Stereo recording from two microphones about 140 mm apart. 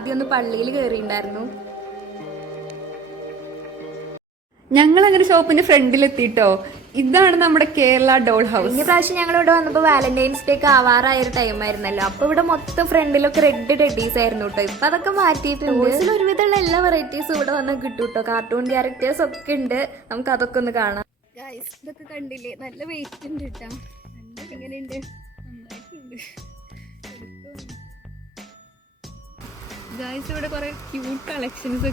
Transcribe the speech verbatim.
ആദ്യം ഒന്ന് പള്ളിയിൽ കയറിയിട്ടുണ്ടായിരുന്നു. ഞങ്ങൾ അങ്ങനെ ഷോപ്പിന്റെ ഫ്രണ്ടിലെത്തിട്ടോ. ഇതാണ് നമ്മുടെ കേരള ഡോൾ ഹൗസ്. ഈ പ്രാവശ്യം ഞങ്ങൾ ഇവിടെ വന്നപ്പോൾ വാലന്റൈൻസ് ഡേ ഒക്കെ ആവാറായ ഒരു ടൈം ആയിരുന്നല്ലോ. അപ്പൊ ഇവിടെ മൊത്തം ഫ്രണ്ടിലൊക്കെ റെഡ് ടെഡീസ് ആയിരുന്നു കേട്ടോ. ഇപ്പൊ അതൊക്കെ മാറ്റിയിട്ടുണ്ട്. ഒരുവിധമുള്ള എല്ലാ വെറൈറ്റീസും ഇവിടെ വന്നാൽ കിട്ടും കേട്ടോ. കാർട്ടൂൺ ക്യാരക്ടേഴ്സ് ഒക്കെ ഉണ്ട്. നമുക്ക് അതൊക്കെ ഒന്ന് കാണാം. ഗൈസ്, ഇതൊക്കെ കണ്ടില്ലേ, നല്ല വെയിറ്റ് ഉണ്ട് കേട്ടോ. എങ്ങനെയുണ്ട്? നന്നായിട്ടുണ്ട്. ഗൈസ്, ഇവിടെ കുറെ ക്യൂട്ട് കളക്ഷൻസ്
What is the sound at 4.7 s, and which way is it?
A woman's voice, 35° right (ahead or behind).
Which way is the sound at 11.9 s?
5° right (ahead or behind).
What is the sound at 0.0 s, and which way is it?
A woman's voice, 25° right (ahead or behind).